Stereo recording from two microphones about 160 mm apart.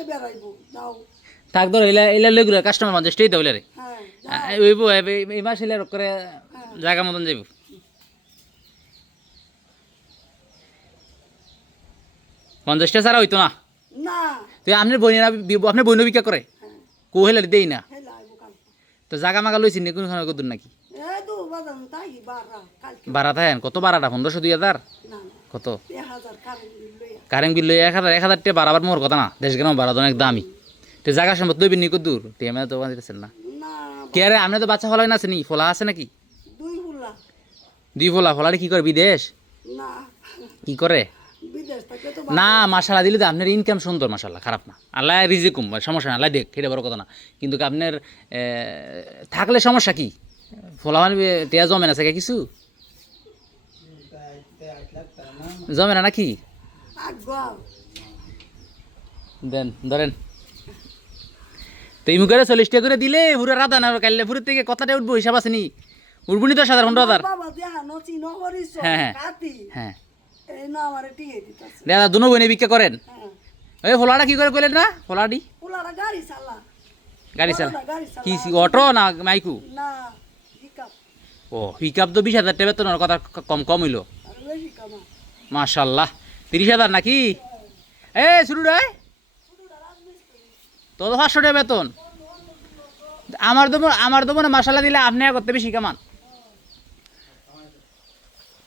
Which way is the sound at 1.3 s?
25° left (ahead or behind).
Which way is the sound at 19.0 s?
20° left (ahead or behind).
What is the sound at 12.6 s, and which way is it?
A man's voice, 10° left (ahead or behind).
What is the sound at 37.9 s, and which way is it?
A man's voice, 20° left (ahead or behind).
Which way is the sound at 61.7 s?
10° left (ahead or behind).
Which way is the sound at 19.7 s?
20° left (ahead or behind).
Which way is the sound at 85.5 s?
15° left (ahead or behind).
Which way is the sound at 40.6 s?
20° left (ahead or behind).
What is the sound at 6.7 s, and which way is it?
Speech, 10° left (ahead or behind).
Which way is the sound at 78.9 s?
15° left (ahead or behind).